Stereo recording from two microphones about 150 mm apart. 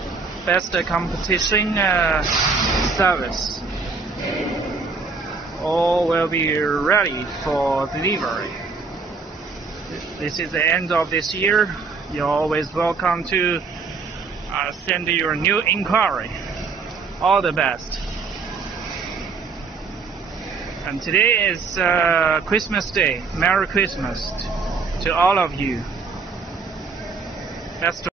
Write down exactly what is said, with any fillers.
best uh, competition uh, service. All will be ready for delivery. This is the end of this year. You're always welcome to uh, send your new inquiry. All the best. And today is uh, Christmas Day. Merry Christmas to all of you. Best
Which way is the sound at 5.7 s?
Centre (ahead or behind).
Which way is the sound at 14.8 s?
10° left (ahead or behind).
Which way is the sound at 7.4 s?
Centre (ahead or behind).